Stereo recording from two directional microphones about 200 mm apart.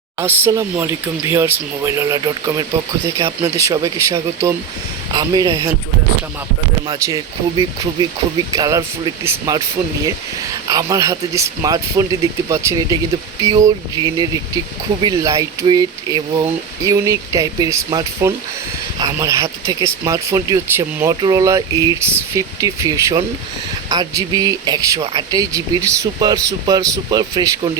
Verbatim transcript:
আসসালামু আলাইকুম viewers, মোবাইলওয়ালা dot কমের পক্ষ থেকে আপনাদের সবাইকে স্বাগতম। আমি রায়হান চলে আসলাম আপনাদের মাঝে খুবই খুবই খুবই কালারফুল একটি স্মার্টফোন নিয়ে। আমার হাতে যে স্মার্টফোনটি দেখতে পাচ্ছেন, এটা কিন্তু পিওর গ্রিনের একটি খুবই লাইট ওয়েট এবং ইউনিক টাইপের স্মার্টফোন। আমার হাতে থেকে স্মার্টফোনটি হচ্ছে মটোরোলা এইটস ফিফটি ফিউশন, আট জিবি একশো আঠাশ জিবির super super super fresh condition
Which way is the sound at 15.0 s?
15° right (ahead or behind).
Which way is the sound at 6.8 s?
15° right (ahead or behind).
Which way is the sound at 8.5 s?
20° right (ahead or behind).